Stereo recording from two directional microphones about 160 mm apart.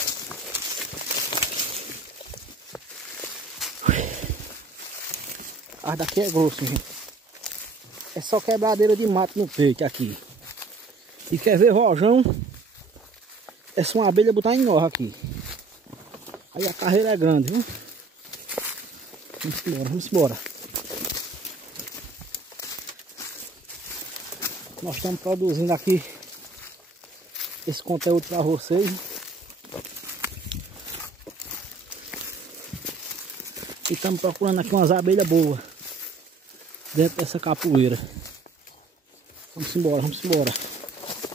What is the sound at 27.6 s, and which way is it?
Speech, 25° right (ahead or behind).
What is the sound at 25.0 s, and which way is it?
Speech, 20° right (ahead or behind).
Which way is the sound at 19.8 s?
50° right (ahead or behind).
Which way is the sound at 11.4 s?
60° right (ahead or behind).